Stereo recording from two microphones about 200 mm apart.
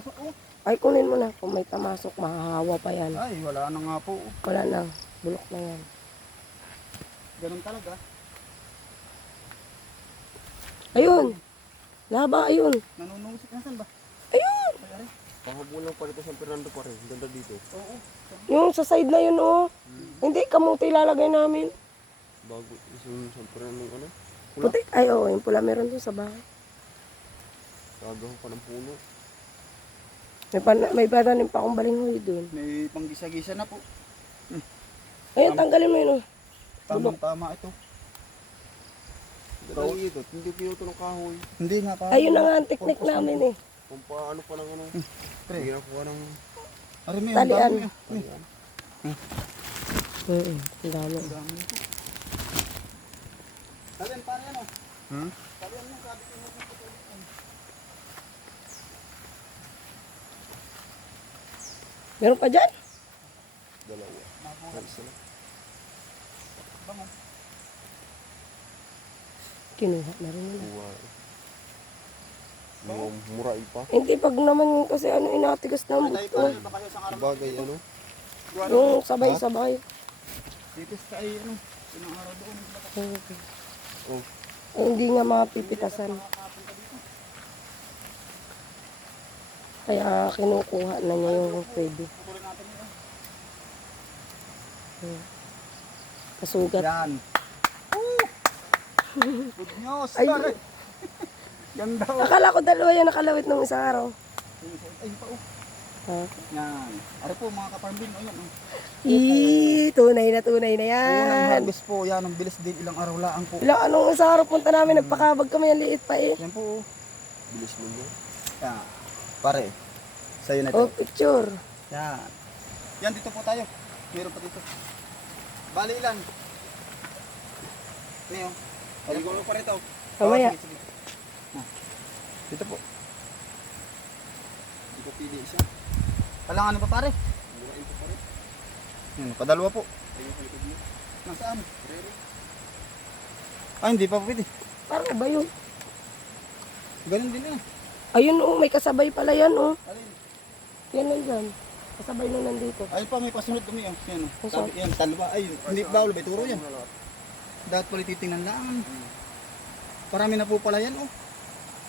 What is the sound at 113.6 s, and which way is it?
Speech, 15° left (ahead or behind).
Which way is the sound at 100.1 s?
15° left (ahead or behind).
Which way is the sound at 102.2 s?
25° left (ahead or behind).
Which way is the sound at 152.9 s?
20° left (ahead or behind).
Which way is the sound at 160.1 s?
50° left (ahead or behind).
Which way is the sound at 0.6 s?
15° left (ahead or behind).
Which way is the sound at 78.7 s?
25° left (ahead or behind).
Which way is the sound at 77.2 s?
40° right (ahead or behind).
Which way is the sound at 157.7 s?
45° left (ahead or behind).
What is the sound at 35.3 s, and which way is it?
Speech, 30° left (ahead or behind).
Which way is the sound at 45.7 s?
50° right (ahead or behind).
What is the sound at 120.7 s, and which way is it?
Speech, 20° left (ahead or behind).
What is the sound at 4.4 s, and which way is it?
Speech, 20° left (ahead or behind).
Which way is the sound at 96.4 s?
25° left (ahead or behind).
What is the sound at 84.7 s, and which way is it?
Speech, 20° left (ahead or behind).